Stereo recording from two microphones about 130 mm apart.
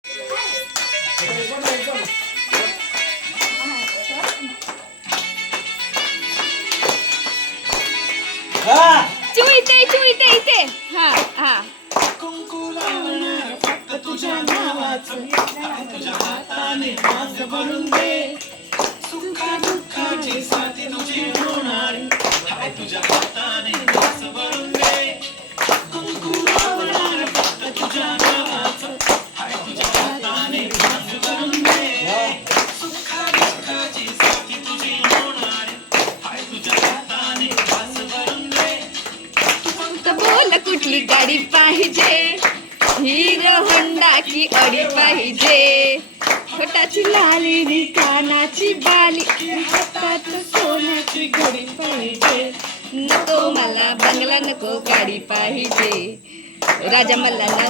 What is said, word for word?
चिऊ इथे चिऊ इथे इथे हा हा तुझ्या नावाचं तुझ्या हाताने माझ भरून दे सुखा दुःखाची साथी तुझी होणारी हाय तुझ्या हाताने माझ भरून दे कुंकू लावणार फक्त तुझ्या नावाचं हाय तुझ्या हाताने माझ भरून दे सुखा दुःखाची साथी तुझी होणारी हाय तुझ्या हाताने माझ भरून दे तू फक्त बोल कुठली गाडी पाहिजे हिरो होंडा की अडी पाहिजे छोटाची लाली कानाची बाली हातात सोन्याची घडी पाहिजे नको मला बंगला नको गाडी पाहिजे राजा मला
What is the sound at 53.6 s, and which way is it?
Music, 65° right (ahead or behind).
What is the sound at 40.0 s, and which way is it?
Speech, 90° right.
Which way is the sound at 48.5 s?
80° right.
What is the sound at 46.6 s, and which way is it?
Speech, 80° right.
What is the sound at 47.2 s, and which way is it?
Music, 70° right (ahead or behind).